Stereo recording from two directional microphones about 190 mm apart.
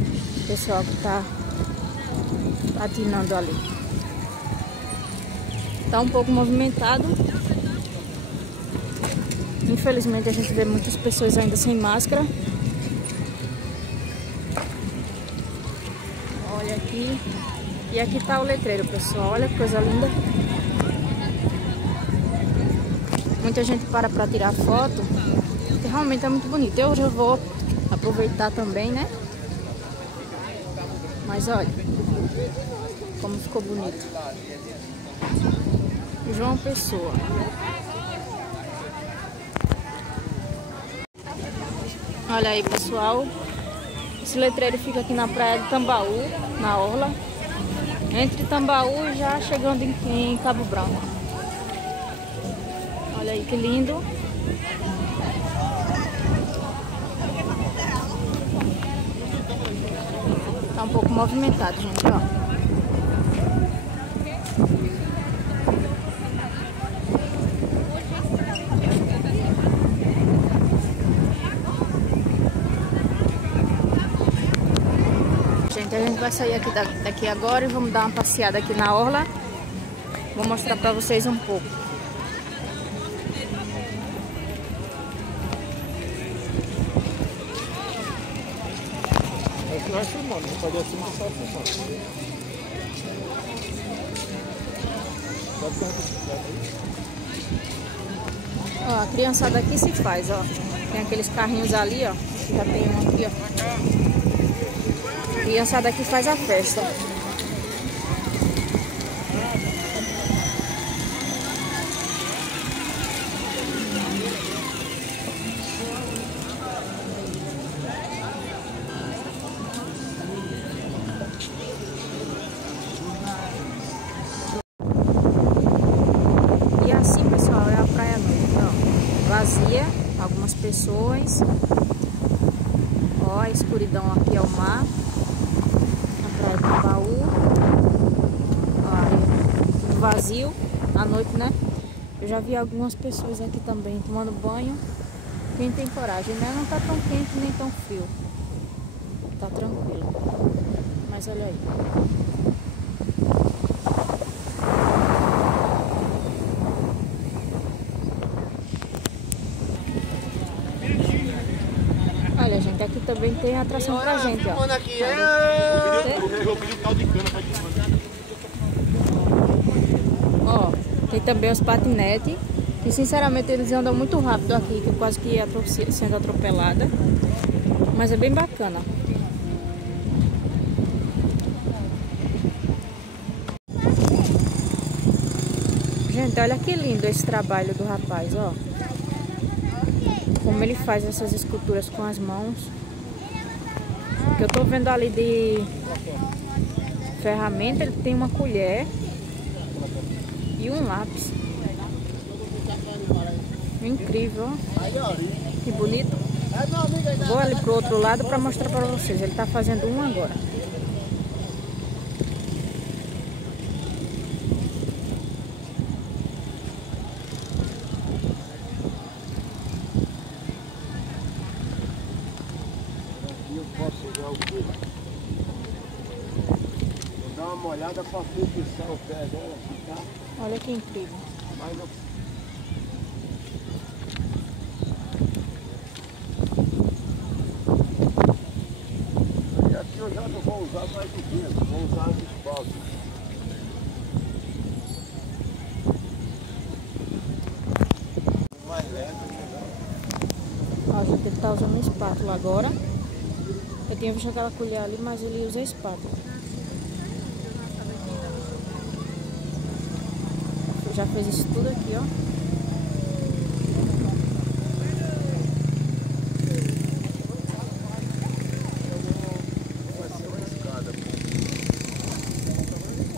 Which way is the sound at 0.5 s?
20° right (ahead or behind).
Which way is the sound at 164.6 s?
5° right (ahead or behind).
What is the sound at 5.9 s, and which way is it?
Speech, 20° right (ahead or behind).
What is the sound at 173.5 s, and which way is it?
Speech, 10° right (ahead or behind).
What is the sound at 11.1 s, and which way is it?
Speech, 35° right (ahead or behind).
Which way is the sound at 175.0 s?
25° right (ahead or behind).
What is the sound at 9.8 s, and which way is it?
Speech, 15° right (ahead or behind).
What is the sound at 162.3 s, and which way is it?
Speech, 20° right (ahead or behind).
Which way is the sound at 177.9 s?
30° right (ahead or behind).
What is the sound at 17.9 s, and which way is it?
Speech, 10° right (ahead or behind).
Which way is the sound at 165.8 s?
10° left (ahead or behind).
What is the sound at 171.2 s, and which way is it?
Speech, 35° right (ahead or behind).